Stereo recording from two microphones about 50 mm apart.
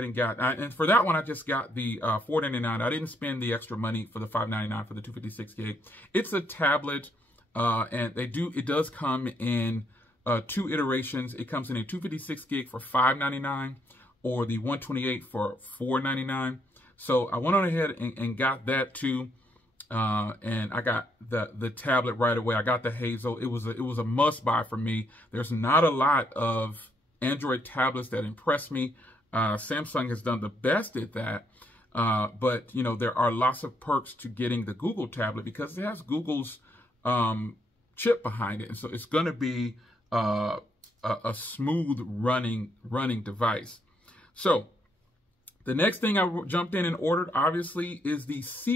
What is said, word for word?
And got I, and for that one, I just got the uh, four ninety-nine. I didn't spend the extra money for the five ninety-nine for the two fifty-six gig. It's a tablet, uh, and they do it does come in uh, two iterations. It comes in a two fifty-six gig for five ninety-nine, or the one twenty-eight for four ninety-nine. So I went on ahead and, and got that too, uh, and I got the the tablet right away. I got the Hazel. It was a, it was a must buy for me. There's not a lot of Android tablets that impress me. Uh, Samsung has done the best at that, uh, but you know there are lots of perks to getting the Google tablet because it has Google's um, chip behind it, and so it's going to be uh, a, a smooth running running device. So the next thing I jumped in and ordered, obviously, is the C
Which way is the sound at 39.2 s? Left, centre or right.
Centre.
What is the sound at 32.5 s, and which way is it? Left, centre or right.
Speech, left.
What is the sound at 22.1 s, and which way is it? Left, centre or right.
Speech, left.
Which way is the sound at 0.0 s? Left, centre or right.
Left.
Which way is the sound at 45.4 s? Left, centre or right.
Left.